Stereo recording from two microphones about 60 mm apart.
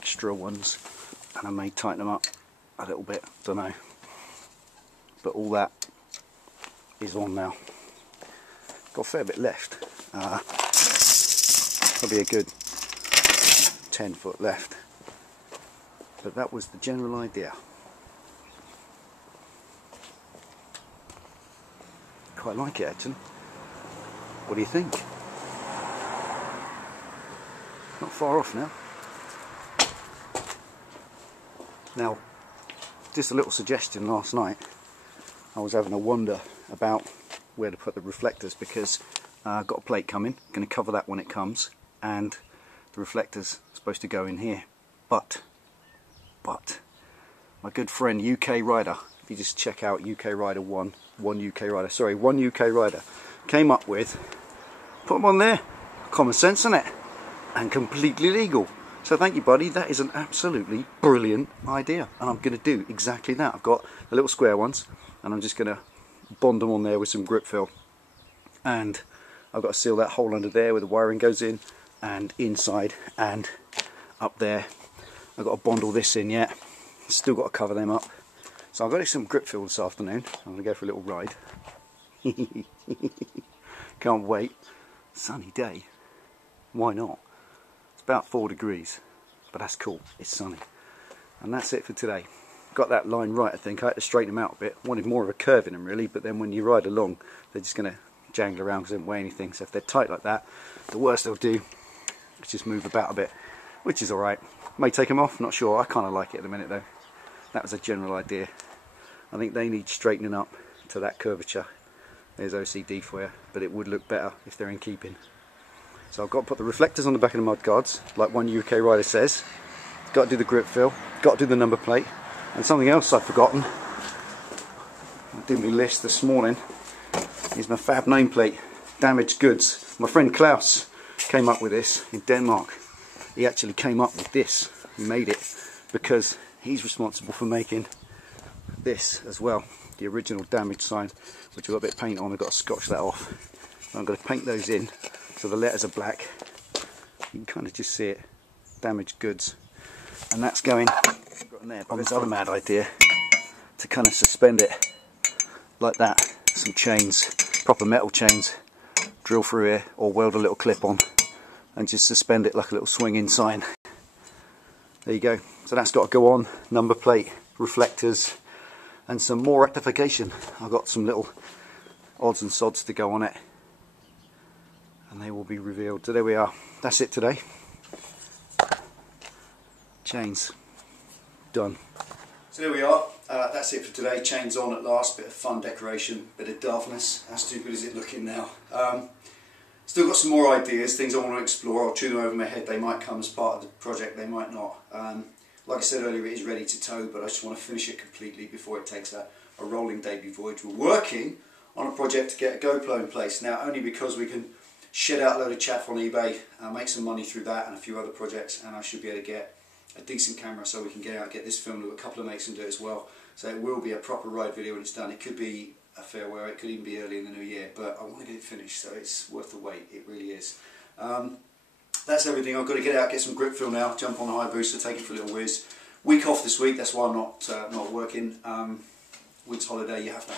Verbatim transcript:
extra ones, and I may tighten them up a little bit, don't know, but all that is on now. Got a fair bit left, uh, probably a good ten foot left, but that was the general idea. Quite like it actually. What do you think? Not far off now. Now, just a little suggestion. Last night I was having a wonder about where to put the reflectors, because uh, I've got a plate coming, going to cover that when it comes, and the reflectors are supposed to go in here. But, but, my good friend U K Rider, if you just check out U K Rider one, one U K Rider, sorry, one U K Rider, came up with, put them on there, common sense in it, and completely legal. So thank you, buddy, that is an absolutely brilliant idea, and I'm going to do exactly that. I've got the little square ones, and I'm just going to bond them on there with some grip fill, and I've got to seal that hole under there where the wiring goes in, and inside and up there. I've got to bond all this in yet, still got to cover them up. So I've got some grip fill this afternoon. I'm going to go for a little ride. Can't wait. Sunny day, why not? It's about four degrees, but that's cool, it's sunny. And that's it for today. Got that line right, I think. I had to straighten them out a bit. Wanted more of a curve in them really, but then when you ride along, they're just going to jangle around because they don't weigh anything. So if they're tight like that, the worst they'll do is just move about a bit, which is alright. May take them off, not sure. I kind of like it at the minute though. That was a general idea. I think they need straightening up to that curvature. There's O C D for you, but it would look better if they're in keeping. So I've got to put the reflectors on the back of the mud guards, like one U K Rider says. Got to do the grip fill, got to do the number plate, and something else I've forgotten, I did my list this morning, is my fab nameplate, damaged goods. My friend Klaus came up with this in Denmark. He actually came up with this, he made it, because he's responsible for making this as well, the original damage sign, which I've got a bit of paint on. I've got to scotch that off. I'm going to paint those in so the letters are black. You can kind of just see it, damaged goods, and that's going on there. But this other mad idea to kind of suspend it like that, some chains, proper metal chains, drill through here or weld a little clip on and just suspend it like a little swinging sign. There you go. So that's got to go on, number plate, reflectors, and some more rectification. I've got some little odds and sods to go on it, and they will be revealed. So there we are. That's it today. Chains done. So there we are. Uh, that's it for today. Chains on at last. Bit of fun decoration, bit of daftness. How stupid is it looking now? Um, still got some more ideas, things I want to explore. I'll chew them over my head. They might come as part of the project, they might not. Um, like I said earlier, it is ready to tow, but I just want to finish it completely before it takes a, a rolling debut voyage. We're working on a project to get a GoPro in place now, only because we can shed out a load of chaff on eBay, uh, make some money through that and a few other projects, and I should be able to get a decent camera so we can get out, get this filmed with a couple of mates and do it as well. So it will be a proper ride video when it's done. It could be a farewell, it could even be early in the new year, but I want to get it finished, so it's worth the wait, it really is. Um, that's everything. I've got to get out, get some grip fill now, jump on the Hayabusa, take it for a little whiz. Week off this week, that's why I'm not, uh, not working. Um, week's holiday, you have to have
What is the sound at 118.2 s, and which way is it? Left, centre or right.
Speech, centre.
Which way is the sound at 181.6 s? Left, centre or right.
Centre.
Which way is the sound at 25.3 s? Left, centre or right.
Right.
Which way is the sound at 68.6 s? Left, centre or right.
Centre.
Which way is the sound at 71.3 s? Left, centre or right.
Right.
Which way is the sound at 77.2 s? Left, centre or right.
Right.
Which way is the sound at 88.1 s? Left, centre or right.
Right.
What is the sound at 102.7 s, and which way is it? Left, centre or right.
Speech, centre.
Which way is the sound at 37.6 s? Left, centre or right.
Right.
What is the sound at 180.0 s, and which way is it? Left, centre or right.
Speech, centre.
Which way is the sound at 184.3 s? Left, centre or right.
Centre.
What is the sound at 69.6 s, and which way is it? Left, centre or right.
Speech, centre.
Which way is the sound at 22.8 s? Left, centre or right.
Right.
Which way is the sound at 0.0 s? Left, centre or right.
Right.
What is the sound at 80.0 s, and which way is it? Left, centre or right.
Speech, centre.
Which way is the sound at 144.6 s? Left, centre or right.
Centre.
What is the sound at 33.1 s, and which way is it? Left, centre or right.
Speech, right.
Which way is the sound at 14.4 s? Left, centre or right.
Right.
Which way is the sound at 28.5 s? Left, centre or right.
Centre.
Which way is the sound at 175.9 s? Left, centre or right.
Right.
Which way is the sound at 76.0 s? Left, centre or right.
Centre.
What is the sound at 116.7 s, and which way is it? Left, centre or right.
Speech, right.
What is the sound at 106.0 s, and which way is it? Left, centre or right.
Speech, centre.